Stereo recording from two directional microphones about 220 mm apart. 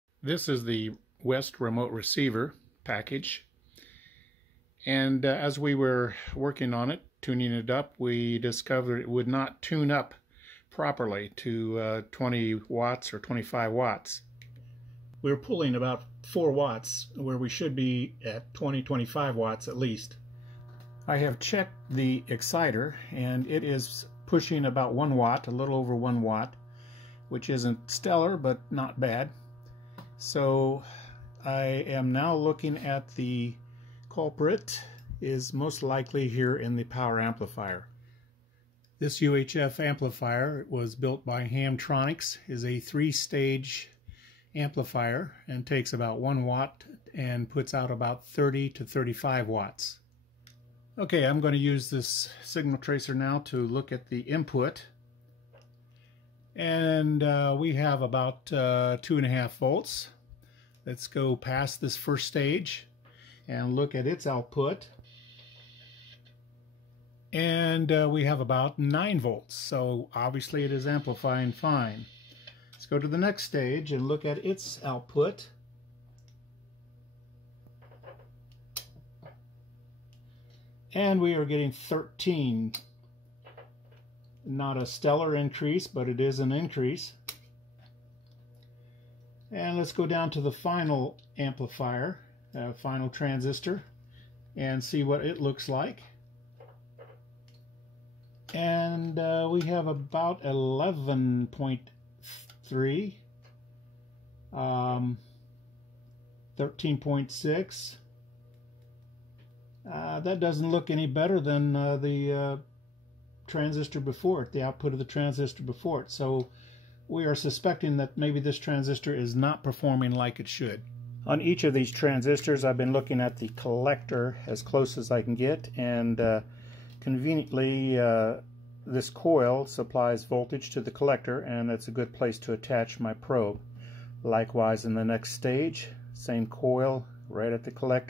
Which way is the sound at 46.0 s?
50° left (ahead or behind).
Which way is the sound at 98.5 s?
30° left (ahead or behind).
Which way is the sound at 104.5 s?
30° left (ahead or behind).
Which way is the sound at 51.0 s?
60° left (ahead or behind).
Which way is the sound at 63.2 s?
45° left (ahead or behind).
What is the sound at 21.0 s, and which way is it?
Speech, 25° left (ahead or behind).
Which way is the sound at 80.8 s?
30° left (ahead or behind).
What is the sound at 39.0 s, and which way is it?
Speech, 55° left (ahead or behind).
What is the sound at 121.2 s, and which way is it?
Speech, 10° left (ahead or behind).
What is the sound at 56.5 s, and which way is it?
Speech, 55° left (ahead or behind).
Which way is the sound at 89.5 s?
35° left (ahead or behind).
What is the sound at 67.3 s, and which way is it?
Speech, 50° left (ahead or behind).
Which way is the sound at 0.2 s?
5° left (ahead or behind).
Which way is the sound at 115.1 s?
30° left (ahead or behind).